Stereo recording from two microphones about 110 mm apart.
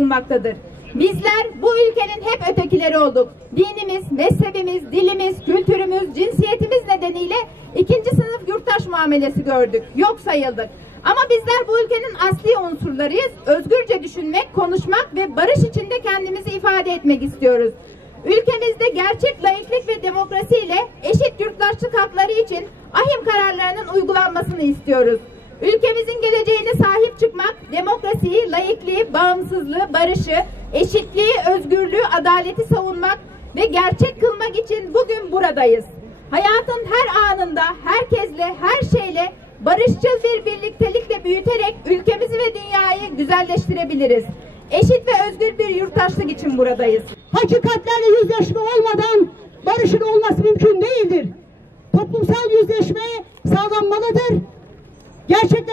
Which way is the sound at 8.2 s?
35° left (ahead or behind).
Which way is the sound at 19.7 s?
20° left (ahead or behind).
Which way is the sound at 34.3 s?
25° left (ahead or behind).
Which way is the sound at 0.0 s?
30° left (ahead or behind).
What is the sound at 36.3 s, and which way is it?
A woman's voice, 45° left (ahead or behind).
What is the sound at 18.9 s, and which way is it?
A woman's voice, 40° left (ahead or behind).